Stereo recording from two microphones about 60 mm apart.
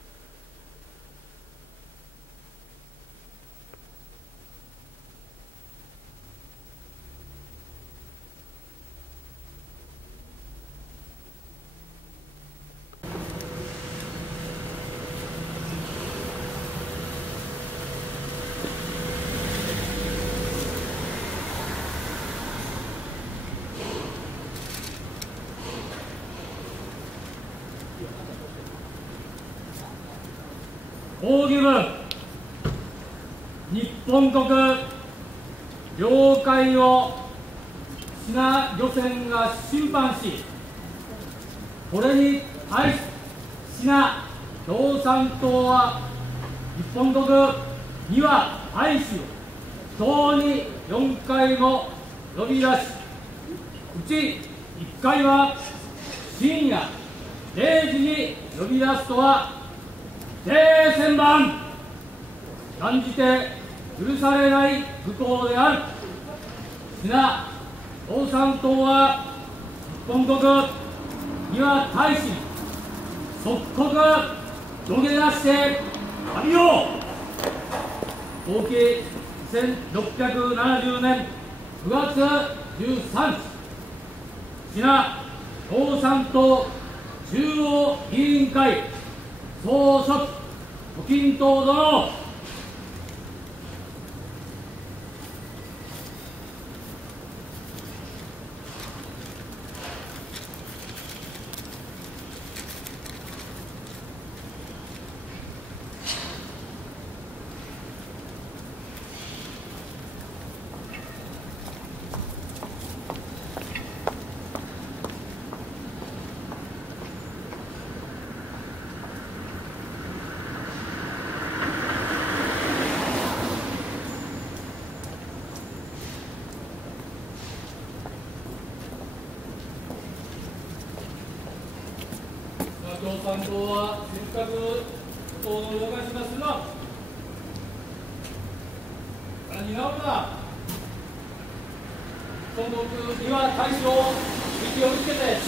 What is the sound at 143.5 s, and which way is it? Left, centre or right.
Speech, centre.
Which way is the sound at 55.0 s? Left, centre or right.
Centre.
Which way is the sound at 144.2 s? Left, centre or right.
Centre.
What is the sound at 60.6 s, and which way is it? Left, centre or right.
Speech, centre.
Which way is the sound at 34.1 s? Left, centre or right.
Centre.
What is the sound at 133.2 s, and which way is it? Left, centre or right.
Speech, centre.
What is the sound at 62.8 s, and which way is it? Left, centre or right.
Speech, centre.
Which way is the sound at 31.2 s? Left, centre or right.
Centre.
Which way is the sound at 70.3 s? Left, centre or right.
Centre.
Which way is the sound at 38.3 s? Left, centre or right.
Centre.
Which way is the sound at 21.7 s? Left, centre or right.
Centre.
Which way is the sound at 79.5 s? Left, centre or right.
Centre.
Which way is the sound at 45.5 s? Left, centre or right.
Centre.